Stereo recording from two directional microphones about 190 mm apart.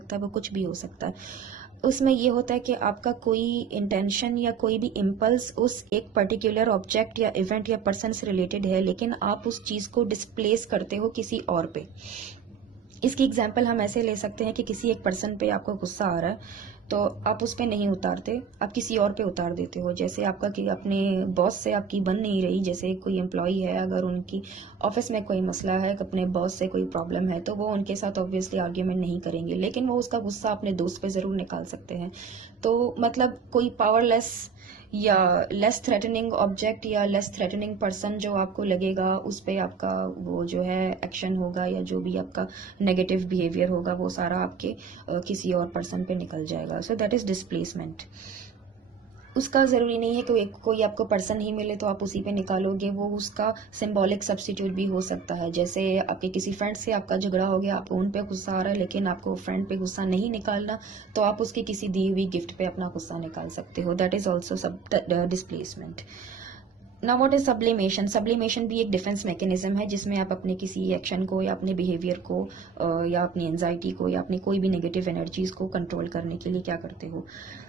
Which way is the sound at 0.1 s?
45° right (ahead or behind).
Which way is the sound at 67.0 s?
45° right (ahead or behind).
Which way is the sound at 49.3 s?
45° right (ahead or behind).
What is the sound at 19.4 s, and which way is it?
Speech, 45° right (ahead or behind).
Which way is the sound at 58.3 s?
45° right (ahead or behind).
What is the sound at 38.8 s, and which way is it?
Speech, 45° right (ahead or behind).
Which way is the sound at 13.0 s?
45° right (ahead or behind).